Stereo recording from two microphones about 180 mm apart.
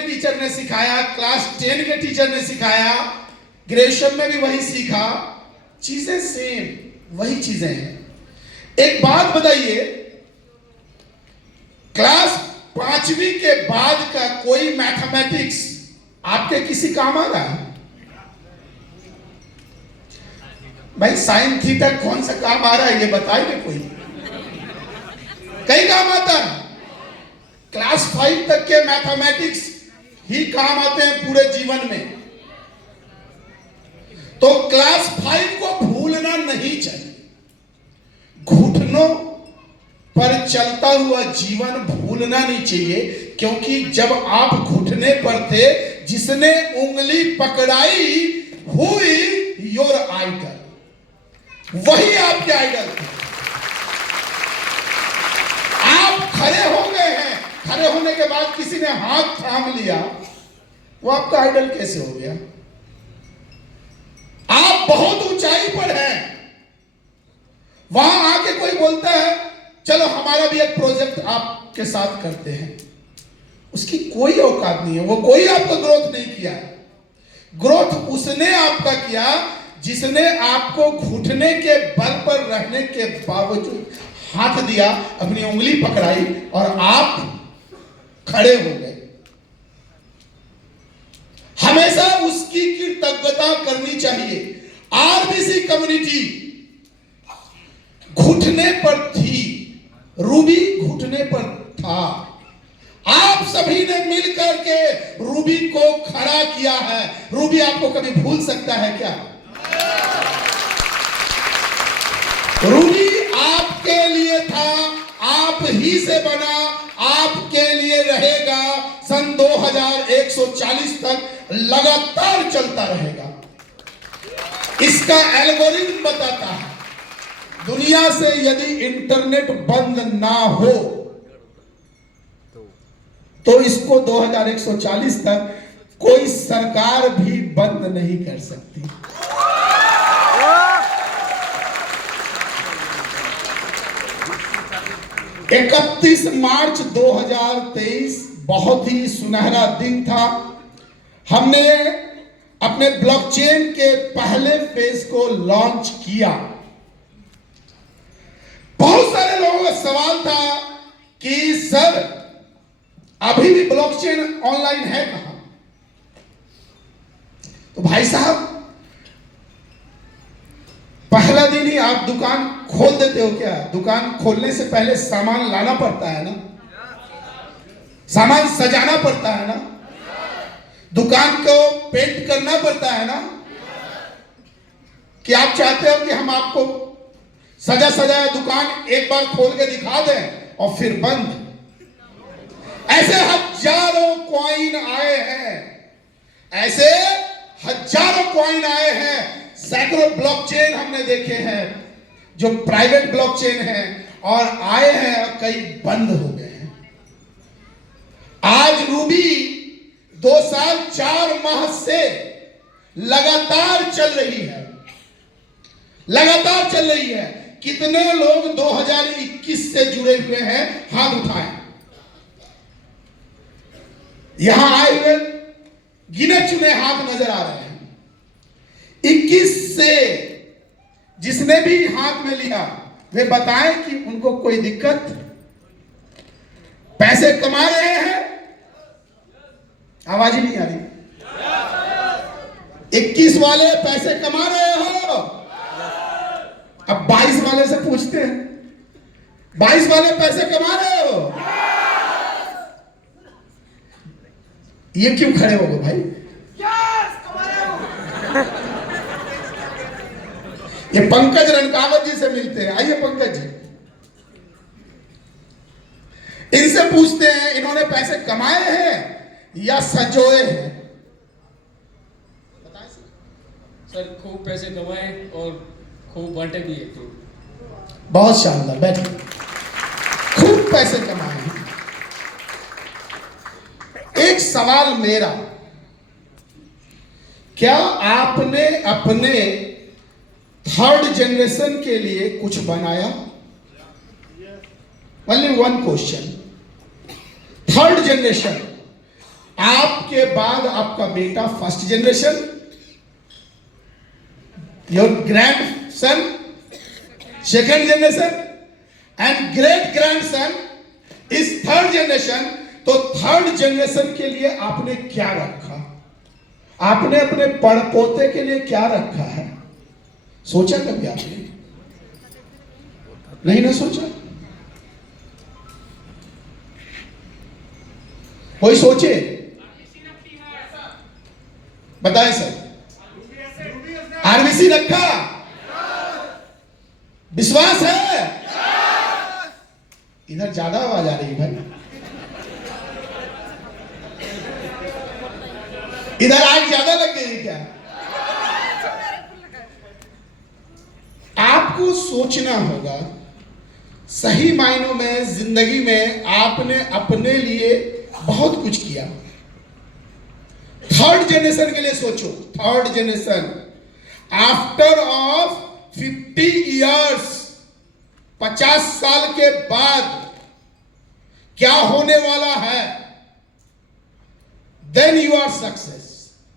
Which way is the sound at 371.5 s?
35° left (ahead or behind).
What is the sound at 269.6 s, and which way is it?
A man's voice, 30° left (ahead or behind).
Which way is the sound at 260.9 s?
30° left (ahead or behind).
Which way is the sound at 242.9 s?
25° left (ahead or behind).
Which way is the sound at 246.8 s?
40° left (ahead or behind).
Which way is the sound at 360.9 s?
35° left (ahead or behind).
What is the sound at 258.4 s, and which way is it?
Speech, 15° right (ahead or behind).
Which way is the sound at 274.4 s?
30° left (ahead or behind).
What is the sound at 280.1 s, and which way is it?
Applause, 60° right (ahead or behind).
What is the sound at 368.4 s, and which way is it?
A woman's voice, 35° left (ahead or behind).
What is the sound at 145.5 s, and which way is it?
Speech, 35° left (ahead or behind).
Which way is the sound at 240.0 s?
15° left (ahead or behind).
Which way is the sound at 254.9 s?
50° left (ahead or behind).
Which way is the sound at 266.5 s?
30° left (ahead or behind).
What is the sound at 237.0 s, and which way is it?
A woman's voice, centre (ahead or behind).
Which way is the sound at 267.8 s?
25° left (ahead or behind).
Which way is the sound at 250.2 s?
50° left (ahead or behind).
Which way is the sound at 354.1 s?
35° left (ahead or behind).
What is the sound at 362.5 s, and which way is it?
A woman's voice, 35° left (ahead or behind).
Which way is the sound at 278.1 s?
30° left (ahead or behind).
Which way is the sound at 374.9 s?
35° left (ahead or behind).